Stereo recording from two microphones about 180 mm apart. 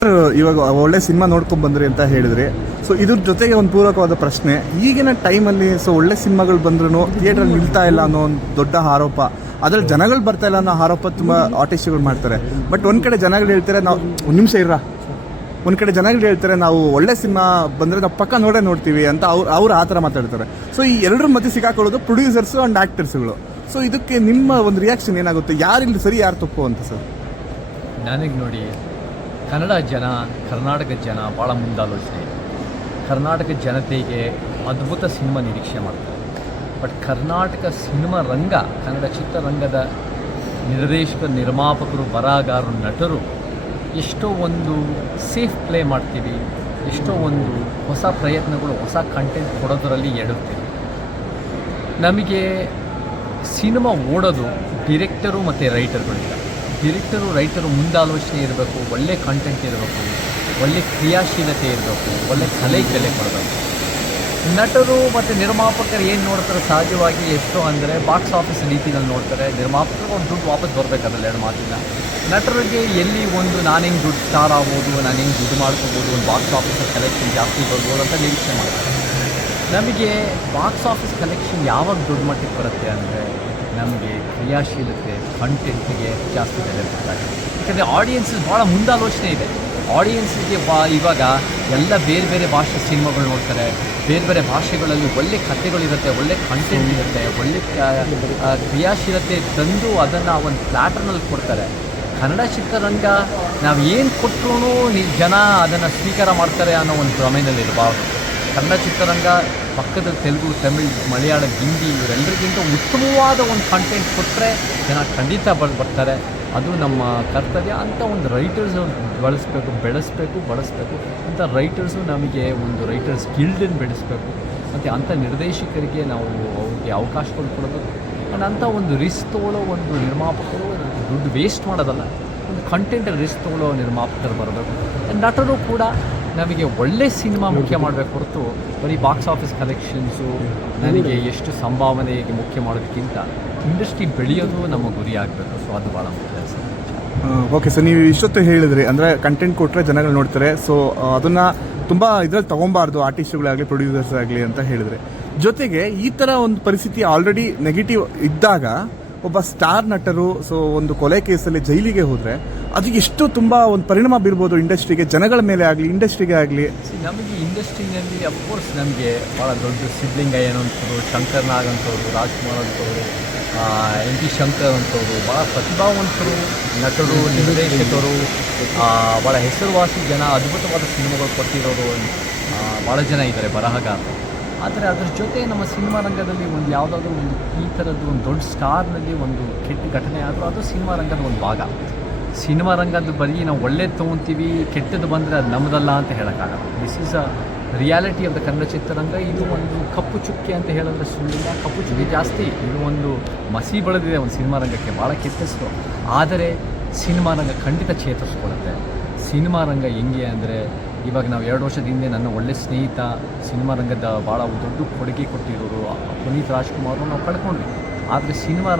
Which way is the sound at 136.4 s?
5° right (ahead or behind).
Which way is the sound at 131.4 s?
5° right (ahead or behind).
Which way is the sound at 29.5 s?
5° right (ahead or behind).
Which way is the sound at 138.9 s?
5° right (ahead or behind).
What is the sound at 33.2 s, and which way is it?
Speech, 5° right (ahead or behind).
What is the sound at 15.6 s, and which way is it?
A man's voice, 10° right (ahead or behind).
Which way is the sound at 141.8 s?
5° right (ahead or behind).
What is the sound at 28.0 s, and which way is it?
Speech, 5° right (ahead or behind).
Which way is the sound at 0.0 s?
15° right (ahead or behind).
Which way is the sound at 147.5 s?
10° right (ahead or behind).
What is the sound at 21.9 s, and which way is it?
Speech, 15° right (ahead or behind).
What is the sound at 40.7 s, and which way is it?
Speech, 5° right (ahead or behind).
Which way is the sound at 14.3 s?
5° left (ahead or behind).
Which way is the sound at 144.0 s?
Centre (ahead or behind).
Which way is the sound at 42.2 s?
5° right (ahead or behind).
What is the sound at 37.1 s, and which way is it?
Speech, 5° right (ahead or behind).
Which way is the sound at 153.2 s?
10° right (ahead or behind).